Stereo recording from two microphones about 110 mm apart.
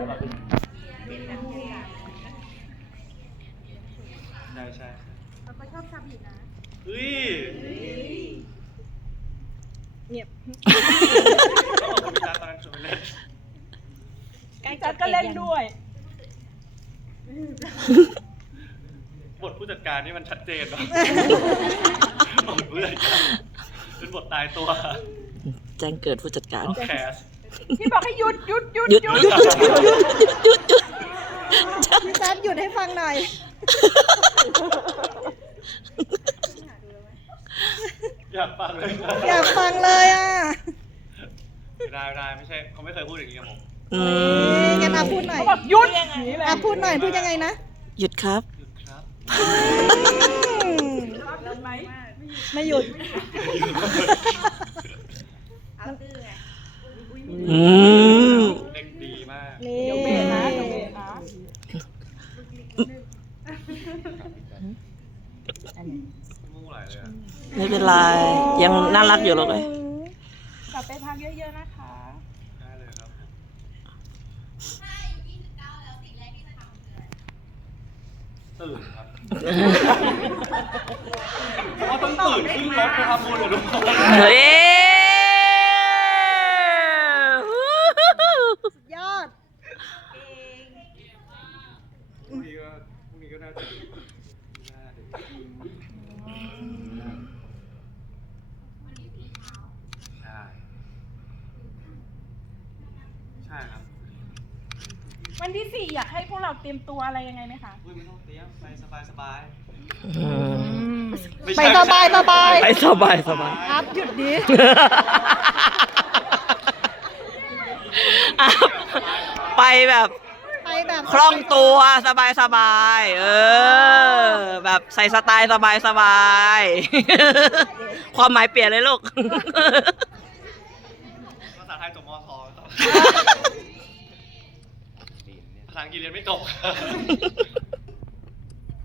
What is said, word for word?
ได้ใช่เราก็ชอบซาบินะเฮ้ยเงียบตอนนั้นชวนเล่นใกล้จัดก็เล่นด้วยบทผู้จัดการนี่มันชัดเจนเนาะบทผู้จัดการเป็นบทตายตัวแจ้งเกิดผู้จัดการพี่บอกให้หยุดหยุดหยุดหยุดหยุดหยุดหยุดหยุดหยุดหยุดพี่แซมหยุดให้ฟังหน่อยอยากฟังเลยอยากฟังเลยอ่ะไม่ได้ไม่ได้ไม่ใช่เขาไม่เคยพูดอย่างนี้กับผมงั้นอาพูดหน่อยหยุดอาพูดหน่อยพูดยังไงนะหยุดครับหยุดครับไม่หยุดอืมเด็กดีมากเดี๋ยวเบนะเดี๋ยวเบนะมูไหลเลยไม่เป็นไรยังน่ารักอยู่หรอกเลยกลับไปพักเยอะๆนะคะได้เลยครับตื่นครับเพราะว่าต้องตื่นขึ้นรถไปทำบุญเหรอลูกเฮ้ยยอดพรุ่งนี้ก็พรุ่งนี้ก็น่าจะดีน่าดีใช่ใช่ครับวันที่สี่อยากให้พวกเราเตรียมตัวอะไรยังไงไหมคะไม่ต้องเตรียมไปสบายสบายไปสบายสบายไปสบายสบายอัพหยุดดิไปแบบคล่องตัวสบายสบายเออแบบใส่สไตล์สบายสบายความหมายเปลี่ยนเลยลูกภาษาไทยจบม.สองภาษาอังกฤษเรียนไม่จบ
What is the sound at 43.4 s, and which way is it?
A woman's voice, 15° right (ahead or behind).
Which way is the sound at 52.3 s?
20° right (ahead or behind).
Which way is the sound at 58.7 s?
5° left (ahead or behind).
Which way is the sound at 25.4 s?
20° right (ahead or behind).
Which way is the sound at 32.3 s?
Centre (ahead or behind).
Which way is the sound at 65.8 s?
60° right (ahead or behind).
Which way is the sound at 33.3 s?
35° right (ahead or behind).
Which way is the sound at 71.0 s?
10° right (ahead or behind).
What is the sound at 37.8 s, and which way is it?
Speech, centre (ahead or behind).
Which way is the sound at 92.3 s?
Centre (ahead or behind).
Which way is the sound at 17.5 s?
25° right (ahead or behind).